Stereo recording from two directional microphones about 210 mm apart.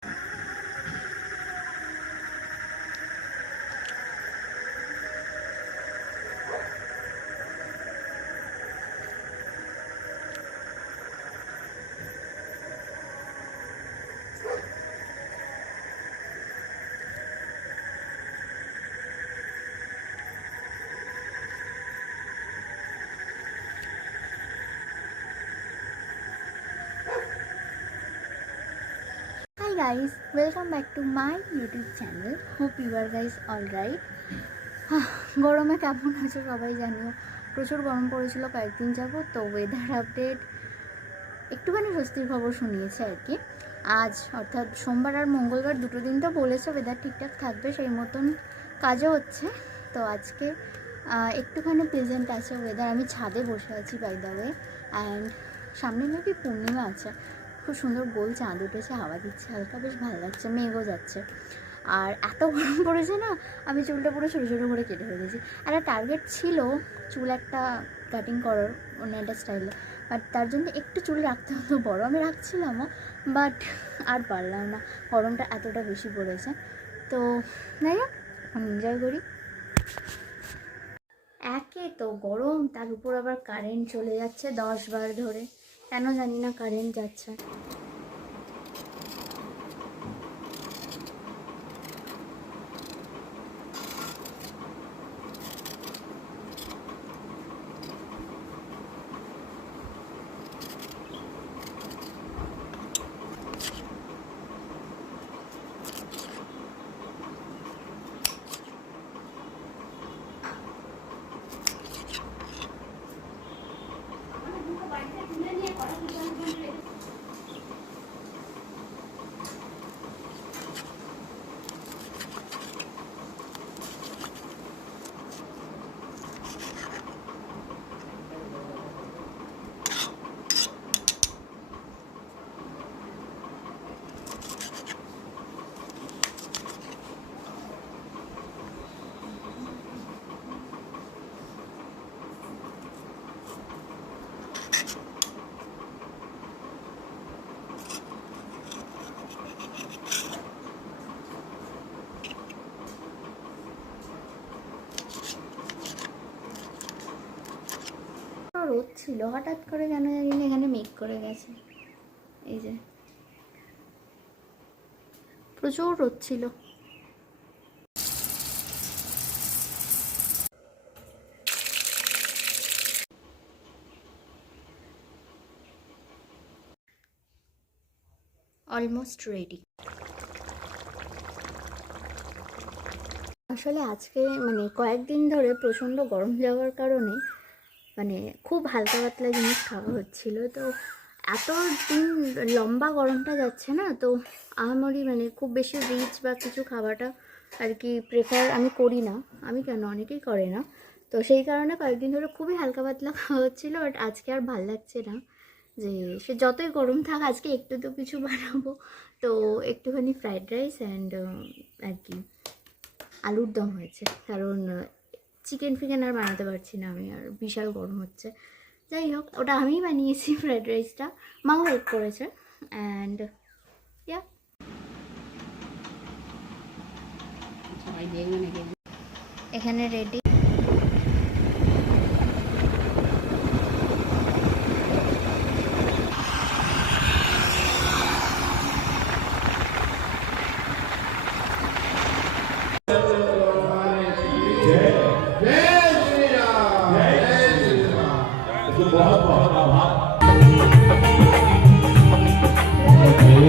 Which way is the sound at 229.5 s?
5° right (ahead or behind).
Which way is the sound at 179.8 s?
25° right (ahead or behind).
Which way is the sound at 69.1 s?
15° right (ahead or behind).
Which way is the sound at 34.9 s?
10° right (ahead or behind).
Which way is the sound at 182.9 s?
25° right (ahead or behind).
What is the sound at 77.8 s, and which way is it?
Speech, 5° right (ahead or behind).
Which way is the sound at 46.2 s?
10° right (ahead or behind).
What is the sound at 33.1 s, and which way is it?
Speech, 10° right (ahead or behind).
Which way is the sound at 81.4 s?
10° right (ahead or behind).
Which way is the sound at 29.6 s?
10° right (ahead or behind).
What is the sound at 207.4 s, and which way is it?
Speech, 10° right (ahead or behind).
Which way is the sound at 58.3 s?
15° right (ahead or behind).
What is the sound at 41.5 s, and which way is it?
Speech, 10° right (ahead or behind).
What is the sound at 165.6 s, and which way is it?
Speech, 5° left (ahead or behind).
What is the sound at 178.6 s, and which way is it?
Speech, centre (ahead or behind).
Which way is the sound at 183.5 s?
15° right (ahead or behind).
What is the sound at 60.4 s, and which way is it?
A woman's voice, 15° right (ahead or behind).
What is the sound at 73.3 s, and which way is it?
Speech, 10° right (ahead or behind).